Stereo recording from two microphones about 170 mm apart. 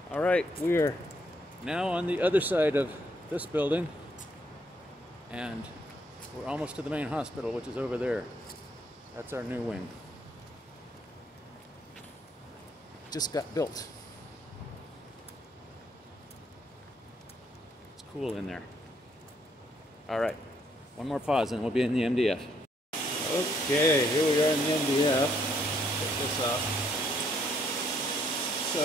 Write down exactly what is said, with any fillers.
All right, we are now on the other side of this building, and we're almost to the main hospital, which is over there. That's our new wing. Just got built. It's cool in there. All right, one more pause and we'll be in the M D F. Okay, here we are in the M D F. Check this out.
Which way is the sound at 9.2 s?
10° right (ahead or behind).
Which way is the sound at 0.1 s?
5° left (ahead or behind).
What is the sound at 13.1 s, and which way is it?
Speech, 20° left (ahead or behind).